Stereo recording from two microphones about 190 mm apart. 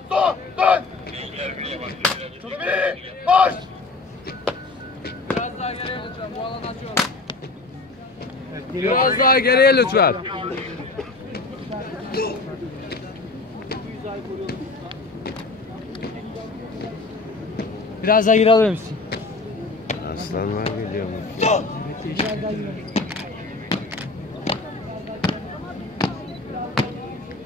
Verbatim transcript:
Sto, dön. Şunu bir, baş. Biraz daha geriye lütfen, bu alanı açıyorum. Biraz daha geriye lütfen. Biraz daha geri alır mısın? Aslanlar geliyor mu? Biraz daha geri.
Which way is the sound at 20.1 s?
50° left (ahead or behind).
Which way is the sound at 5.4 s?
35° left (ahead or behind).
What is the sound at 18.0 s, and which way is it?
Speech, 45° left (ahead or behind).